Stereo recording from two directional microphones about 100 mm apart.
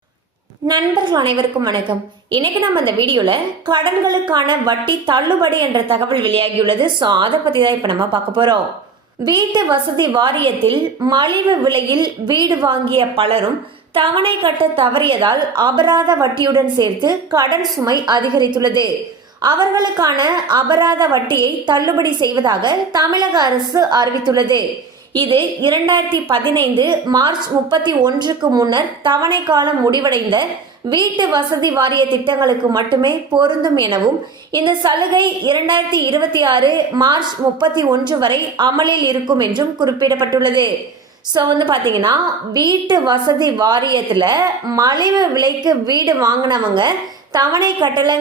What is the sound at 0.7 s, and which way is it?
A woman's voice, 50° right (ahead or behind).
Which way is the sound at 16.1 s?
50° right (ahead or behind).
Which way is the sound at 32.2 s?
45° right (ahead or behind).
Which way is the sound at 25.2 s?
60° right (ahead or behind).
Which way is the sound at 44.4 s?
35° right (ahead or behind).